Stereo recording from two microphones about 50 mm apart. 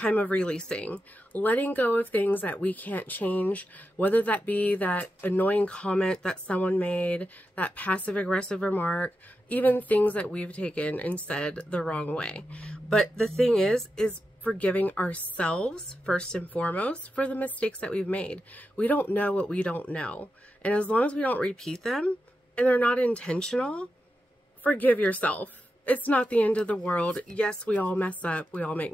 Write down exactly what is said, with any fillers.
time of releasing, letting go of things that we can't change, whether that be that annoying comment that someone made, that passive aggressive remark, even things that we've taken and said the wrong way. But the thing is, is forgiving ourselves first and foremost for the mistakes that we've made. We don't know what we don't know. And as long as we don't repeat them and they're not intentional, forgive yourself. It's not the end of the world. Yes, we all mess up. We all make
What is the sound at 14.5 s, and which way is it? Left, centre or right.
Speech, left.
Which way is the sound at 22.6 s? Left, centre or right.
Left.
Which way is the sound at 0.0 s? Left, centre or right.
Left.